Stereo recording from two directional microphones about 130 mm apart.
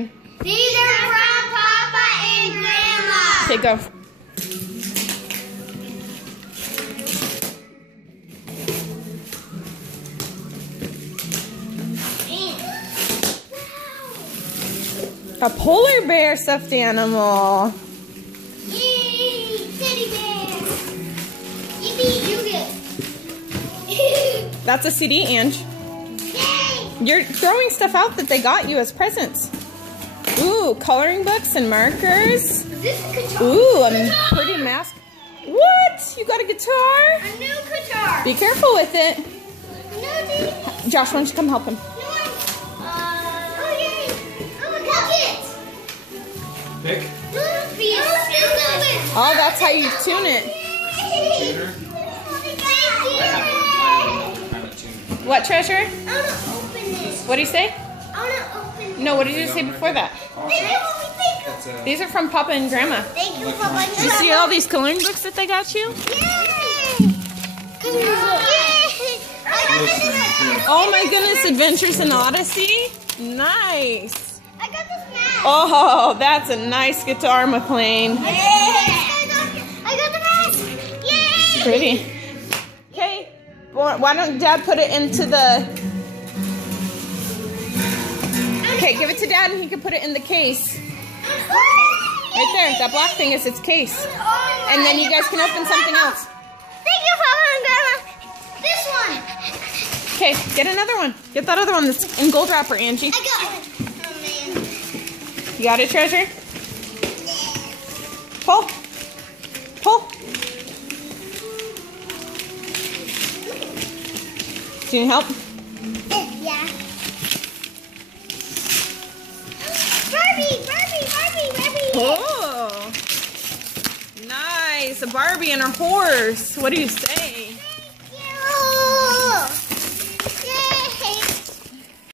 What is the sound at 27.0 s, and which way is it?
A woman's voice, 50° left (ahead or behind).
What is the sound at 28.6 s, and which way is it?
Speech, 40° left (ahead or behind).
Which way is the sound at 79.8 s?
25° left (ahead or behind).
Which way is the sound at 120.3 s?
25° left (ahead or behind).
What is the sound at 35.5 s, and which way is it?
A woman's voice, 35° left (ahead or behind).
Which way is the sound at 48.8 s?
30° left (ahead or behind).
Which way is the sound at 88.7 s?
20° left (ahead or behind).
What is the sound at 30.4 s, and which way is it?
Speech, 45° left (ahead or behind).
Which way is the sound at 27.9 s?
30° left (ahead or behind).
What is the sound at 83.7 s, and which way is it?
A woman's voice, 20° left (ahead or behind).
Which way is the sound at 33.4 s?
50° left (ahead or behind).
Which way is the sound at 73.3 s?
35° left (ahead or behind).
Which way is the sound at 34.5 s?
20° left (ahead or behind).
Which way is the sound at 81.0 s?
5° left (ahead or behind).